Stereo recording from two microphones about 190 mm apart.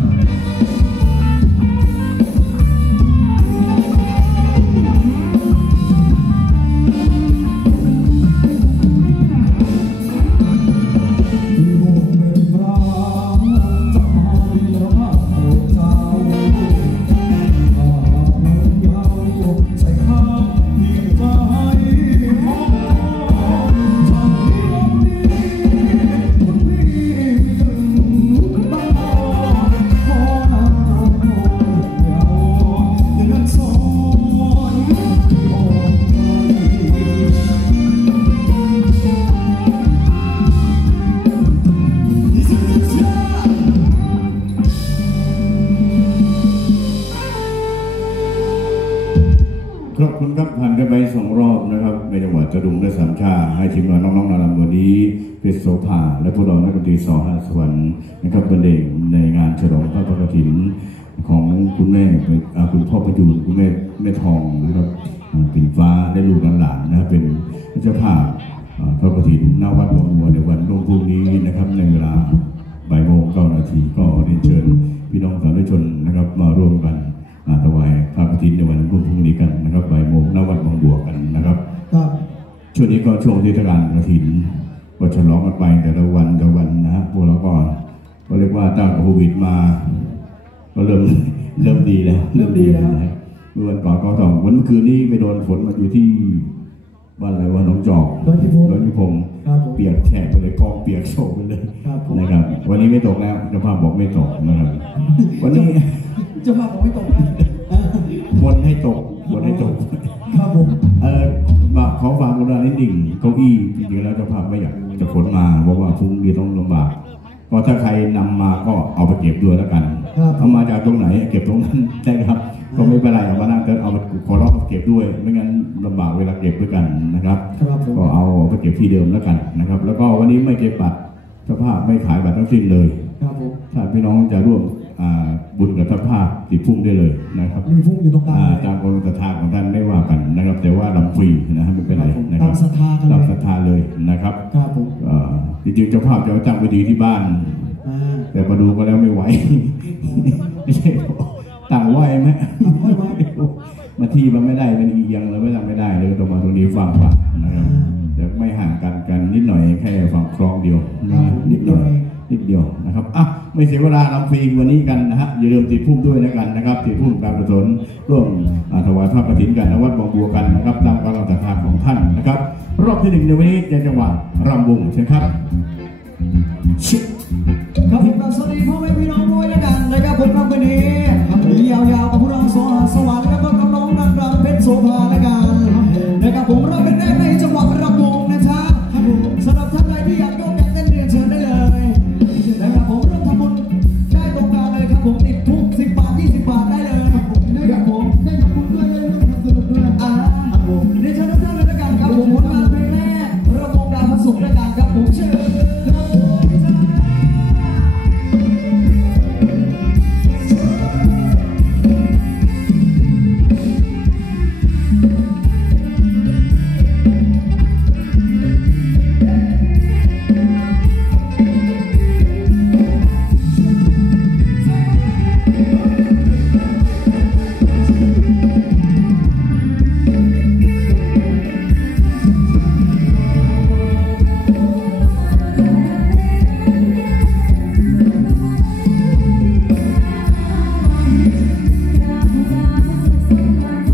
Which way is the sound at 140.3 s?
35° left (ahead or behind).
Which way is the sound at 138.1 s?
35° left (ahead or behind).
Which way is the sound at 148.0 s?
35° left (ahead or behind).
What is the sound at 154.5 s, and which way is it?
A man's voice, 35° left (ahead or behind).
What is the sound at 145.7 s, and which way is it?
A man's voice, 35° left (ahead or behind).